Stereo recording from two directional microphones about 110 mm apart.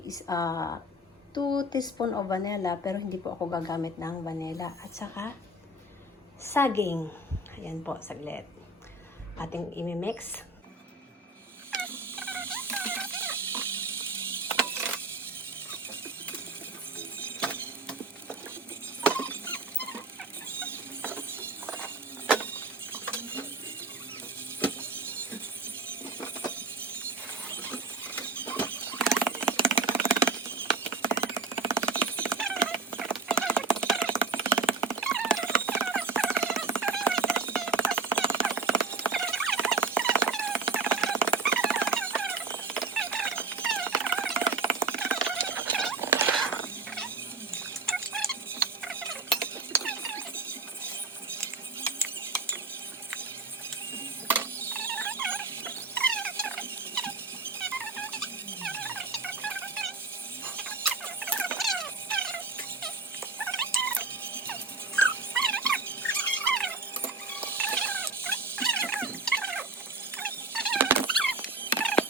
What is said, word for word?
is uh, two teaspoon of vanilla, pero hindi po ako gagamit ng vanilla. At saka saging. Ayan po, saglit. Ating imimix.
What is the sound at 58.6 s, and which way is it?
Music, 15° left (ahead or behind).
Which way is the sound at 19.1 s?
15° left (ahead or behind).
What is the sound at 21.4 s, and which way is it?
Music, 20° right (ahead or behind).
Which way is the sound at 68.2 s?
10° left (ahead or behind).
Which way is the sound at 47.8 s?
5° left (ahead or behind).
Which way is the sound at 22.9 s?
15° left (ahead or behind).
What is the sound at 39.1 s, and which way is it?
Rodents, 5° left (ahead or behind).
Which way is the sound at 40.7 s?
10° left (ahead or behind).